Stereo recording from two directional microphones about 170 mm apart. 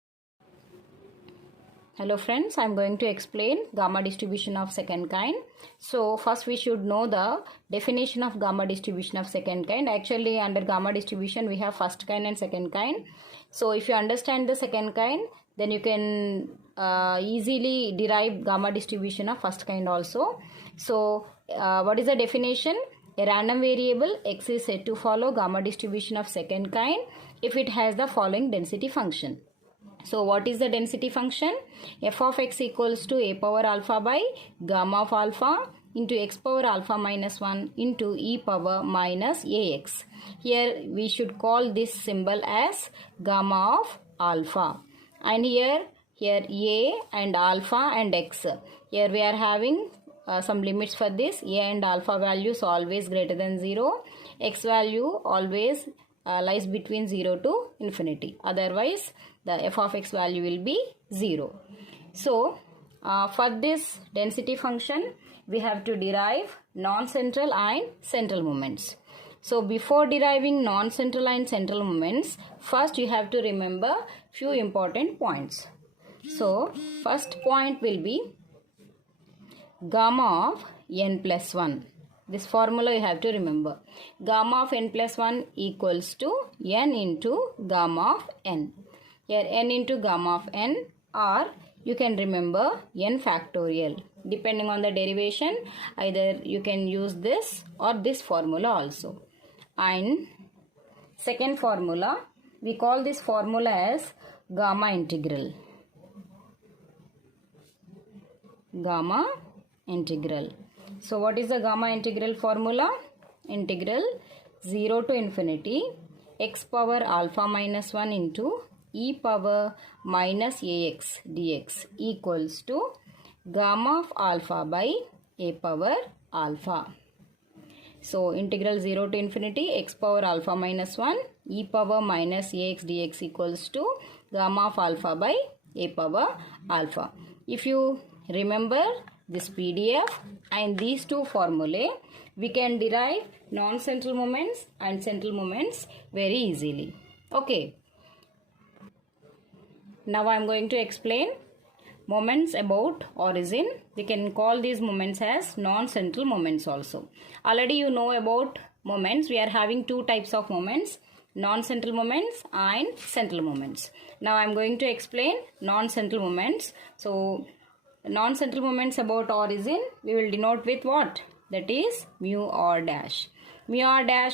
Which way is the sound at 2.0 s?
30° right (ahead or behind).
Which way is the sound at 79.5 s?
30° right (ahead or behind).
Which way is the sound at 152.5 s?
40° right (ahead or behind).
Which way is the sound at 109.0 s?
30° right (ahead or behind).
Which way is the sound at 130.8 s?
30° right (ahead or behind).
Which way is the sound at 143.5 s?
40° right (ahead or behind).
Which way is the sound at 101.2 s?
20° right (ahead or behind).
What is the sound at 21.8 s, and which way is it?
A woman's voice, 25° right (ahead or behind).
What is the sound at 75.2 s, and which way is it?
Speech, 20° right (ahead or behind).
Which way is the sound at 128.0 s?
35° right (ahead or behind).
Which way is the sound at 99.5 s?
35° right (ahead or behind).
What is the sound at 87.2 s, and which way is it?
Speech, 30° right (ahead or behind).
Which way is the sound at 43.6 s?
30° right (ahead or behind).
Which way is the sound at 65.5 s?
15° right (ahead or behind).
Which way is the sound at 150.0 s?
35° right (ahead or behind).